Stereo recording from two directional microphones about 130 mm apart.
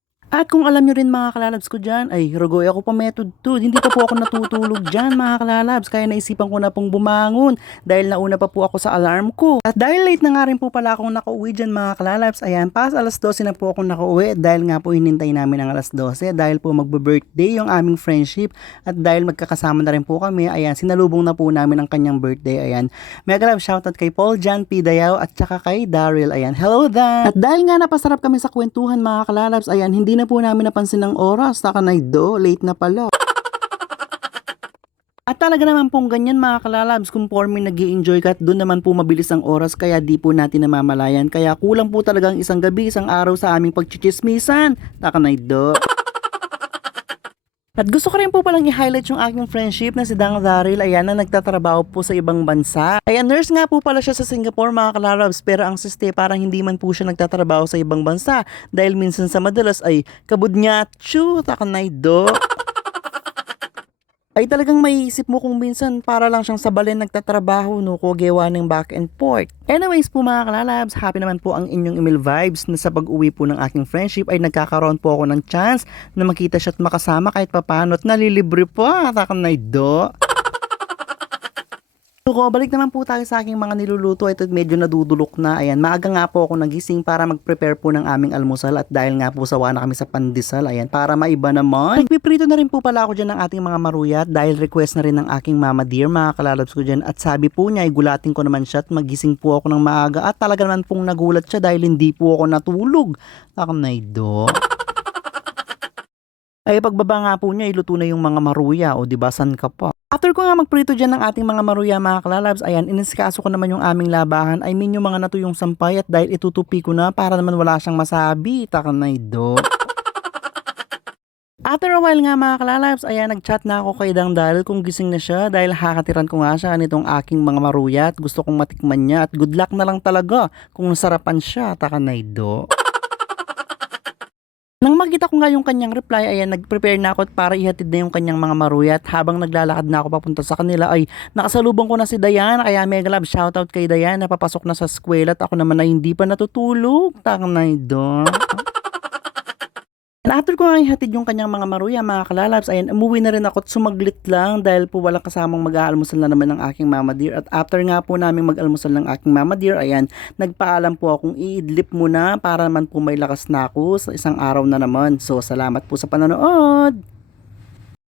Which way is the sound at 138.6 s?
40° left (ahead or behind).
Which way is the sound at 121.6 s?
40° left (ahead or behind).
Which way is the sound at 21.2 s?
30° left (ahead or behind).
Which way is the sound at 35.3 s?
40° left (ahead or behind).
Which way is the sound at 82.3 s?
35° left (ahead or behind).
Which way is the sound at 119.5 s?
Centre (ahead or behind).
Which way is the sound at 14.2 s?
35° left (ahead or behind).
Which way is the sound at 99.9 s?
35° left (ahead or behind).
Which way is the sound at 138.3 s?
25° left (ahead or behind).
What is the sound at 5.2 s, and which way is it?
A woman's voice, 35° left (ahead or behind).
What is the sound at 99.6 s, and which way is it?
Speech, 15° left (ahead or behind).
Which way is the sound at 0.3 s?
35° left (ahead or behind).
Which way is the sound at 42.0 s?
35° left (ahead or behind).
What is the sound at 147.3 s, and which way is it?
Speech, 40° left (ahead or behind).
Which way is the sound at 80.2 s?
Centre (ahead or behind).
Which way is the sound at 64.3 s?
40° left (ahead or behind).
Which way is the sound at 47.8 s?
35° left (ahead or behind).